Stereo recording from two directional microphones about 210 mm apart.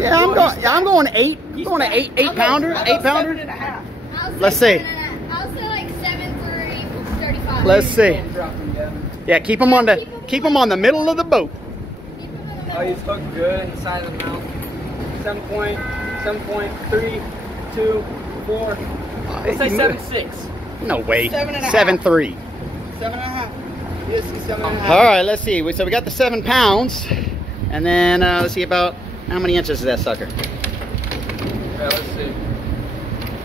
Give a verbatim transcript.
Yeah, I'm going. Yeah, I'm going eight. I'm going to eight, eight pounder, eight pounder. And a half. Let's see. I'll say like seven thirty-five. Let's see. Yeah, keep them on the keep them on the middle of the boat. Oh, he's hooked good inside of the mouth. Seven point, seven point three, two, four. Let's say seven six. No way. Seven and a half. Seven three. Seven and a half. Yes, he's seven and a half. All right, let's see. So we got the seven pounds, and then uh, let's see about how many inches is that sucker. Yeah, let's see.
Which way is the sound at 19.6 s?
25° right (ahead or behind).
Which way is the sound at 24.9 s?
5° left (ahead or behind).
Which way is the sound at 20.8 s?
5° right (ahead or behind).